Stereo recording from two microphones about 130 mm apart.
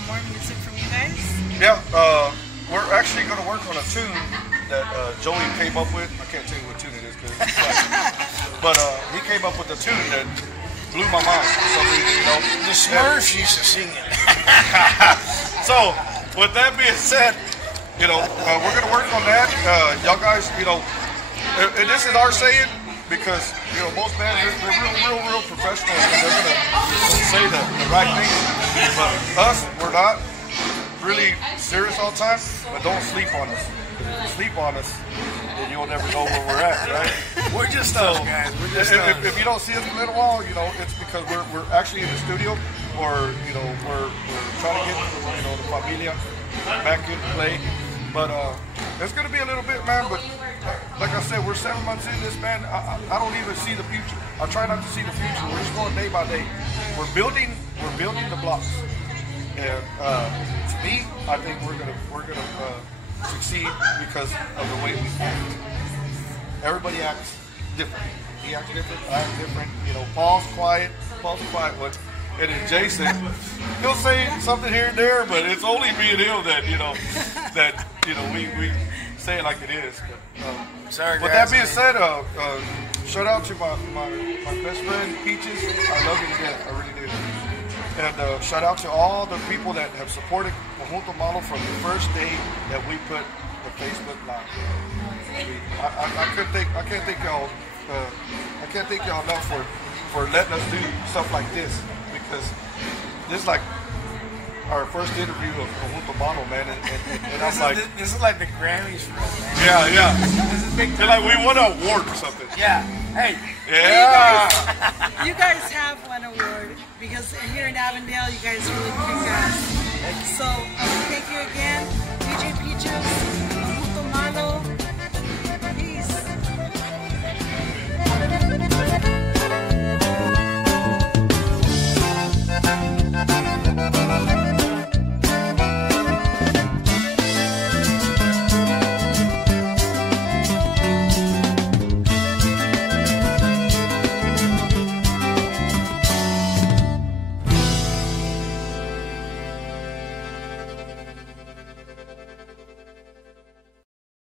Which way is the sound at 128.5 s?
Centre (ahead or behind).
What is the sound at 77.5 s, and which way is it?
Speech, 10° left (ahead or behind).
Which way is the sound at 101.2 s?
15° left (ahead or behind).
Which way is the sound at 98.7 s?
20° left (ahead or behind).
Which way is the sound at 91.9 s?
15° left (ahead or behind).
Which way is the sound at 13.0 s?
5° right (ahead or behind).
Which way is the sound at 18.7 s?
15° left (ahead or behind).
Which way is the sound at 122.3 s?
Centre (ahead or behind).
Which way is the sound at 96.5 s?
15° left (ahead or behind).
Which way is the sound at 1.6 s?
5° left (ahead or behind).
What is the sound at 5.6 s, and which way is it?
Speech, 10° left (ahead or behind).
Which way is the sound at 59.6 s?
15° left (ahead or behind).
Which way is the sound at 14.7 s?
5° left (ahead or behind).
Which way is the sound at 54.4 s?
15° left (ahead or behind).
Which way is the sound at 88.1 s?
15° left (ahead or behind).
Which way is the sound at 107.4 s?
15° left (ahead or behind).